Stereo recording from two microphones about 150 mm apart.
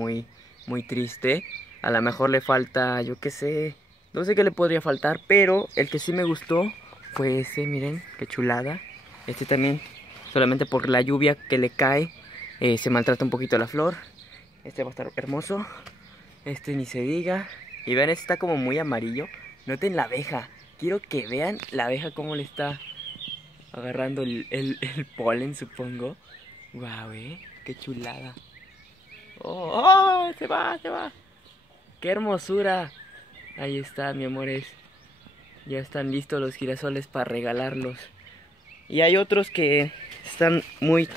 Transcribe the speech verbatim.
muy, muy triste. A lo mejor le falta, yo qué sé, no sé qué le podría faltar, pero el que sí me gustó fue ese, miren, qué chulada. Este también, solamente por la lluvia que le cae, eh, se maltrata un poquito la flor. Este va a estar hermoso. Este ni se diga. Y vean, este está como muy amarillo. Noten la abeja. Quiero que vean la abeja cómo le está agarrando el, el, el polen, supongo. Guau, eh, qué chulada. Oh, oh, se va, se va. ¡Qué hermosura! Ahí está, mi amores. Ya están listos los girasoles para regalarlos. Y hay otros que están muy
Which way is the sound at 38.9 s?
35° left (ahead or behind).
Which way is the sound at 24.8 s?
15° left (ahead or behind).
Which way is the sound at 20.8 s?
15° left (ahead or behind).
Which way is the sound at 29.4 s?
25° left (ahead or behind).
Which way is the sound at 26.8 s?
15° left (ahead or behind).